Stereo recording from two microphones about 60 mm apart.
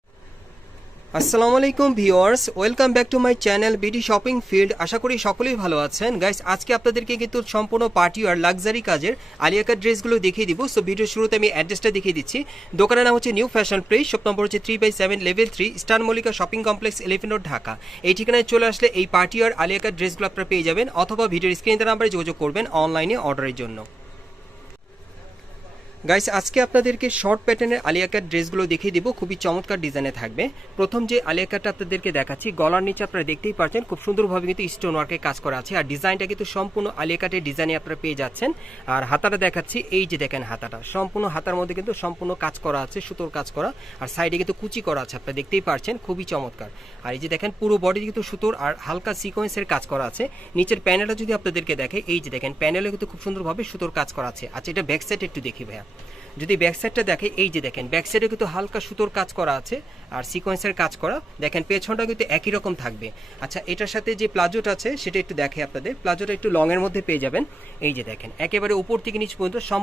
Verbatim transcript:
আসসালামু আলাইকুম viewers, welcome back to my channel BD shopping field. আশা করি সকলেই ভালো আছেন। গাইস, আজকে আপনাদেরকে কিন্তু সম্পূর্ণ পার্টি আর লাক্সারি কাজের আলিয়া কাট ড্রেসগুলো দেখিয়ে দিব। সো ভিডিও শুরুতে আমি অ্যাড্রেসটা দেখিয়ে দিচ্ছি। দোকানের নাম হচ্ছে new fashion place, shop number হচ্ছে three by seven level three, star Mallika shopping complex, elephant road, Dhaka. এই ঠিকানায় চলে আসলে এই পার্টি আর আলিয়া কাট ড্রেসগুলো আপনারা পেয়ে যাবেন, অথবা ভিডিওর স্ক্রিনের নাম্বারে যোগাযোগ করবেন অনলাইনে অর্ডারের জন্য। গাইস, আজকে আপনাদেরকে শর্ট প্যাটার্নের আলিয়া কাট ড্রেসগুলো দেখিয়ে দিব, খুবই চমৎকার ডিজাইনে থাকবে। প্রথম যে আলিয়া কাটটা আপনাদেরকে দেখাচ্ছি, গলার নিচে আপনারা দেখতেই পাচ্ছেন খুব সুন্দরভাবে কিন্তু স্টোন ওয়ার্কের কাজ করা আছে, আর ডিজাইনটা কিন্তু সম্পূর্ণ আলিয়া কাটের ডিজাইনে আপনারা পেয়ে যাচ্ছেন। আর হাতাটা দেখাচ্ছি, এই যে দেখেন হাতাটা সম্পূর্ণ হাতার মধ্যে কিন্তু সম্পূর্ণ কাজ করা আছে, সুতোর কাজ করা, আর সাইডে কিন্তু কুচি করা আছে, আপনারা দেখতেই পাচ্ছেন খুবই চমৎকার। আর এই যে দেখেন পুরো বডি কিন্তু সুতোর আর হালকা সিকোয়েন্সের কাজ করা আছে। নিচের প্যানেলটা যদি আপনাদেরকে দেখে, এই যে দেখেন প্যানেলে কিন্তু খুব সুন্দরভাবে সুতোর কাজ করা আছে। আচ্ছা, এটা ব্যাক সাইড একটু দেখি ভাইয়া, যদি ব্যাক সাইডটা দেখে, এই যে দেখেন ব্যাক সাইডে কিন্তু হালকা সুতোর কাজ করা আছে আর সিকোয়েন্সের কাজ করা, দেখেন পেছনটা কিন্তু একই রকম থাকবে। আচ্ছা, এটার সাথে যে প্লাজোটা আছে সেটা একটু দেখে আপনাদের, প্লাজোটা একটু লং এর মধ্যে পেয়ে যাবেন। এই যে দেখেন একেবারে উপর থেকে নিচ পর্যন্ত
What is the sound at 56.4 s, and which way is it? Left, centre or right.
Speech, centre.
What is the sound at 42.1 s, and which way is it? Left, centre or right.
Speech, left.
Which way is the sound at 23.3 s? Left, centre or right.
Centre.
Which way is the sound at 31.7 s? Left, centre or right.
Left.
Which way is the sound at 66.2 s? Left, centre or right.
Centre.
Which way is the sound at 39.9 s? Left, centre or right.
Centre.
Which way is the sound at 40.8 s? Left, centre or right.
Left.